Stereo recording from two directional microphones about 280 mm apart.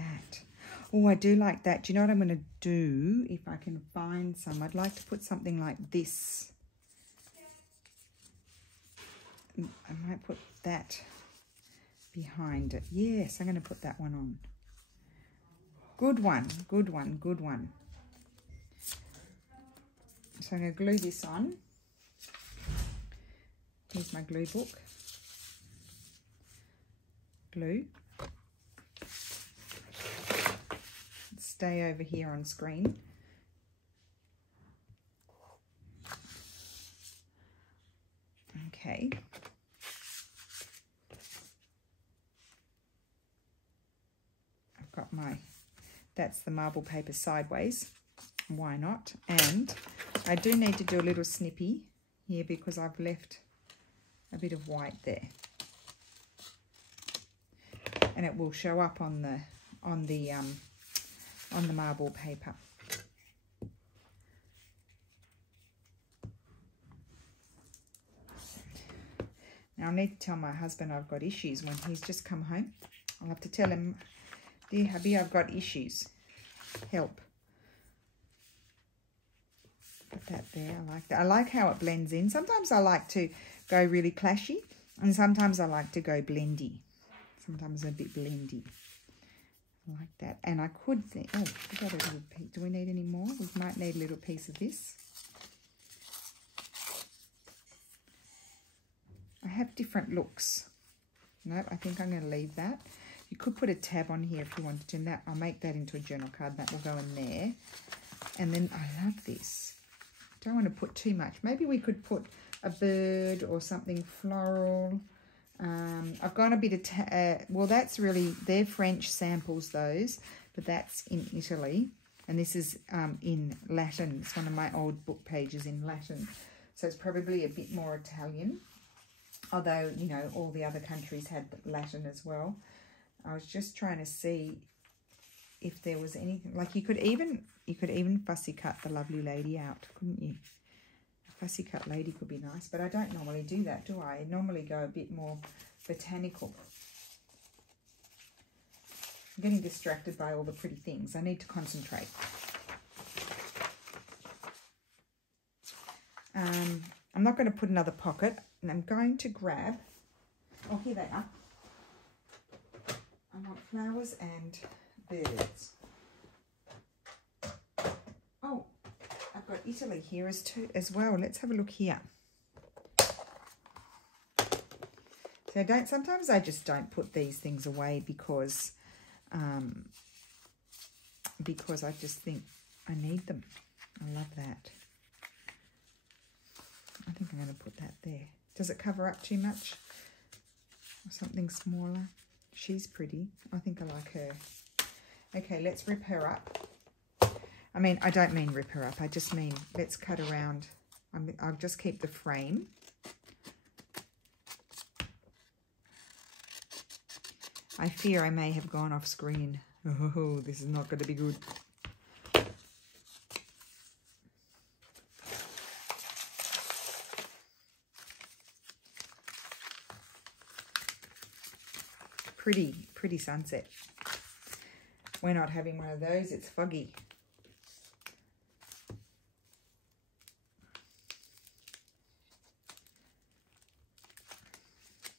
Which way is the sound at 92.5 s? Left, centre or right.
Left.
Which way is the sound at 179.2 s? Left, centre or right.
Left.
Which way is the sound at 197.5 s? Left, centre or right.
Left.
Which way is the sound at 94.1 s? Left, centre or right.
Left.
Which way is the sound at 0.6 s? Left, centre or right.
Left.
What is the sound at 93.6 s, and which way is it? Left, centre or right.
Speech, left.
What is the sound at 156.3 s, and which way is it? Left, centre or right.
Speech, left.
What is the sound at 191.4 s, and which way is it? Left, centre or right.
Speech, left.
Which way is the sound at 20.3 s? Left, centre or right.
Left.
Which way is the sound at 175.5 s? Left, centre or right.
Left.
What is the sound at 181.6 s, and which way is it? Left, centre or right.
Speech, left.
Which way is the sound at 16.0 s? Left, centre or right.
Left.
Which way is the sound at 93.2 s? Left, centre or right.
Centre.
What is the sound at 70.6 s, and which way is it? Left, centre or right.
Speech, left.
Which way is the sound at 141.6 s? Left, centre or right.
Left.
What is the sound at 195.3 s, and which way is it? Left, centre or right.
Speech, left.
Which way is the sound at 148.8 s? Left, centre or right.
Left.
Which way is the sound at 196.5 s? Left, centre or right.
Centre.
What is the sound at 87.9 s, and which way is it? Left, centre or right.
Speech, left.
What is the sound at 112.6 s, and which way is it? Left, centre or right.
Speech, left.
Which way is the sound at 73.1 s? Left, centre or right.
Left.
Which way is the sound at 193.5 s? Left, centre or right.
Left.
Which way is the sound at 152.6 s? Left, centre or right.
Left.